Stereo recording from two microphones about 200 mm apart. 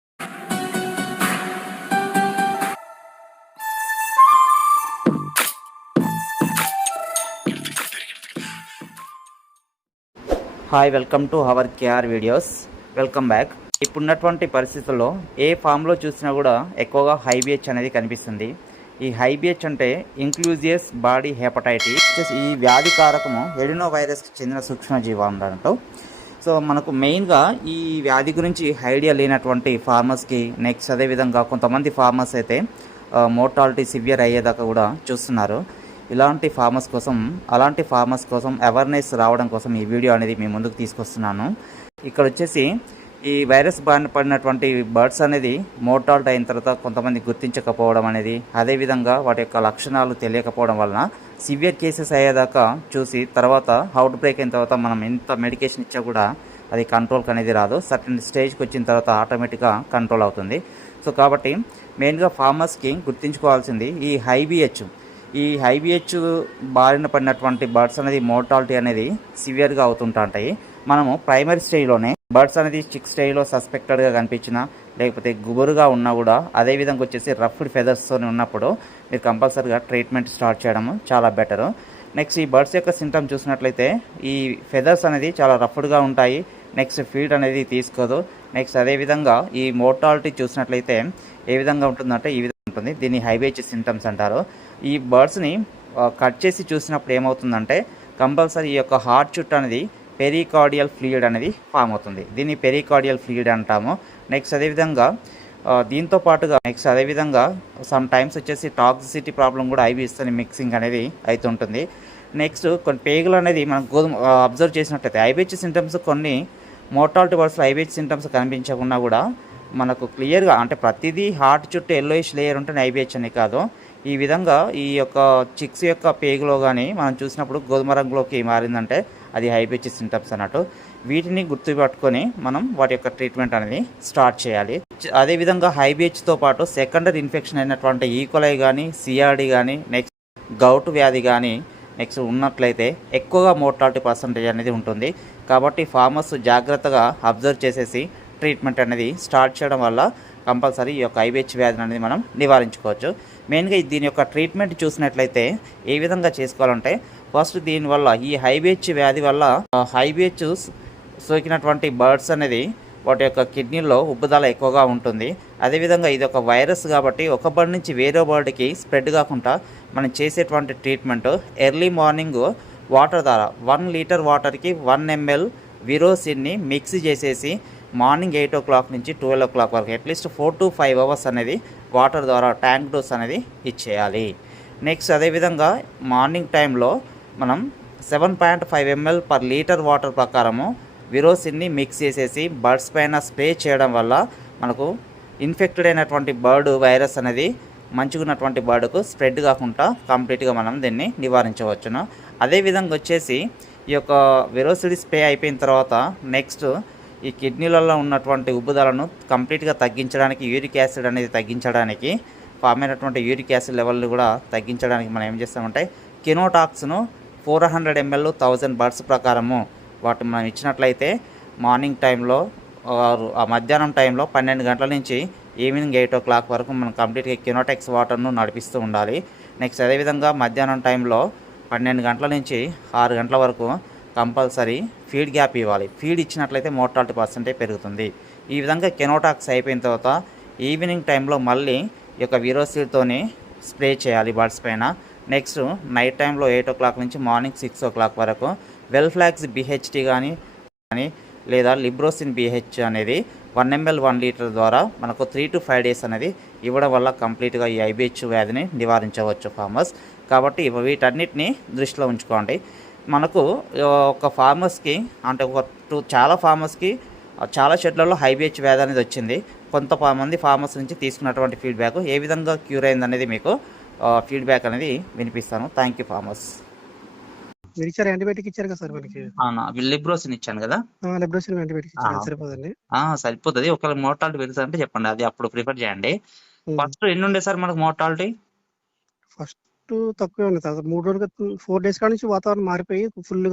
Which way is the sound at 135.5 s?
5° right (ahead or behind).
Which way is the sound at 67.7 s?
10° right (ahead or behind).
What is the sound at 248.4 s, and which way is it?
Speech, centre (ahead or behind).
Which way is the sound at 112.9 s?
5° right (ahead or behind).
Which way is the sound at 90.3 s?
5° right (ahead or behind).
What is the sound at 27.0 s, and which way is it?
Speech, 25° right (ahead or behind).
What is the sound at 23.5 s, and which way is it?
Speech, 15° right (ahead or behind).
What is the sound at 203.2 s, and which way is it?
A man's voice, centre (ahead or behind).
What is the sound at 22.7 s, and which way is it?
Speech, centre (ahead or behind).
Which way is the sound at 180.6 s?
Centre (ahead or behind).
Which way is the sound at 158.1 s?
5° right (ahead or behind).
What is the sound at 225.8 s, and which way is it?
Speech, centre (ahead or behind).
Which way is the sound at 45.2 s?
10° right (ahead or behind).